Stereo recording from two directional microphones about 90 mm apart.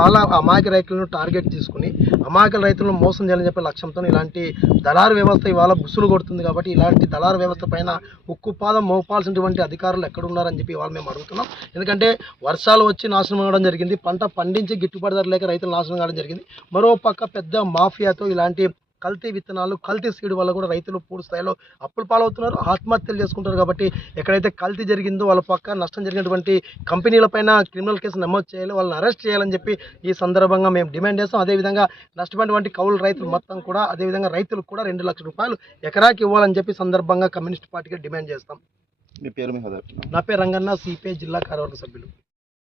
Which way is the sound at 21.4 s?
10° right (ahead or behind).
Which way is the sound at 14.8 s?
5° right (ahead or behind).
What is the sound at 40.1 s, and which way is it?
Speech, 15° right (ahead or behind).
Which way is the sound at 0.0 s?
Centre (ahead or behind).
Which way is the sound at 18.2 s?
5° right (ahead or behind).